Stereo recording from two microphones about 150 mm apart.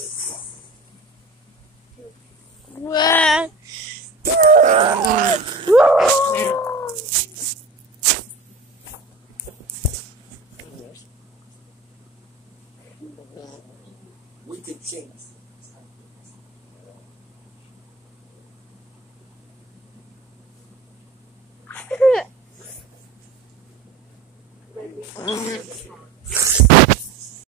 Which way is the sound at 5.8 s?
5° right (ahead or behind).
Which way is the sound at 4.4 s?
60° right (ahead or behind).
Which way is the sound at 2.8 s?
20° left (ahead or behind).